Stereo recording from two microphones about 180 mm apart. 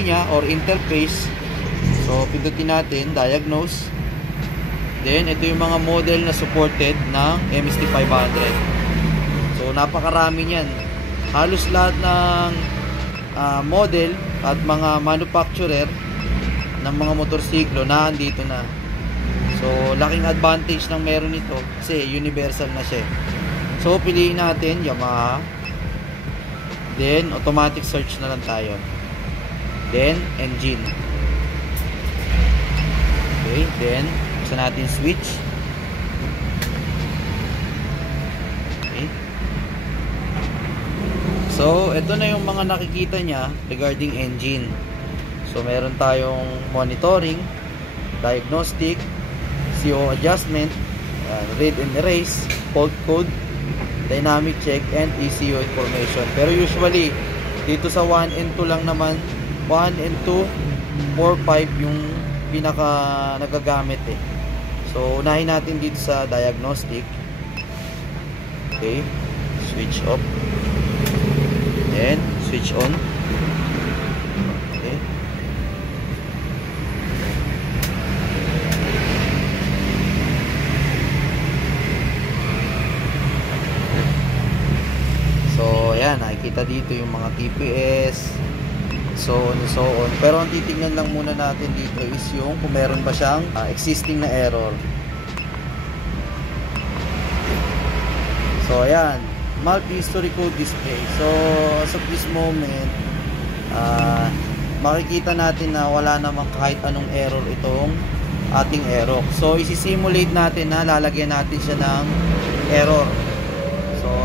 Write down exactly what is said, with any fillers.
niya or interface. So pindutin natin diagnose. Then ito yung mga model na supported ng M S T five hundred. So napakarami niyan. Halos lahat ng uh, model at mga manufacturer ng mga motorsiklo na andito na. So laking advantage ng meron ito kasi universal na siya. So piliin natin Yamaha. Then automatic search na lang tayo. Then engine. Okay, then buksan natin switch. Okay. So ito na yung mga nakikita niya regarding engine. So meron tayong monitoring, diagnostic, C O adjustment, uh, read and erase, fault code, dynamic check, and E C U information. Pero usually dito sa one and two lang naman, one and two, four, five yung pinaka nagagamit eh. So unahin natin dito sa diagnostic. Okay, switch off and switch on. Okay, so ayan, nakikita dito yung mga T P S, so on and so on. Pero ang titignan lang muna natin dito is yung kung meron ba siyang uh, existing na error. So ayan, multi-history code display. So as of this moment, uh, makikita natin na wala namang kahit anong error itong ating Aerox. So isi-simulate natin na lalagyan natin siya ng error.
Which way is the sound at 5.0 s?
40° left (ahead or behind).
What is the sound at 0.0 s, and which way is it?
Speech, 45° left (ahead or behind).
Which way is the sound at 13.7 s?
45° left (ahead or behind).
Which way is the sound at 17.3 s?
45° left (ahead or behind).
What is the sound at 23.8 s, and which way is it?
Speech, 45° left (ahead or behind).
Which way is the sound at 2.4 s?
50° left (ahead or behind).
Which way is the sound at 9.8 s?
40° left (ahead or behind).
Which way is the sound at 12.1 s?
40° left (ahead or behind).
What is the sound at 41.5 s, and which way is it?
Speech, 40° left (ahead or behind).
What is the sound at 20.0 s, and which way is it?
Speech, 40° left (ahead or behind).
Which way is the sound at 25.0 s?
25° left (ahead or behind).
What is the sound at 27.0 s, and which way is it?
Speech, 45° left (ahead or behind).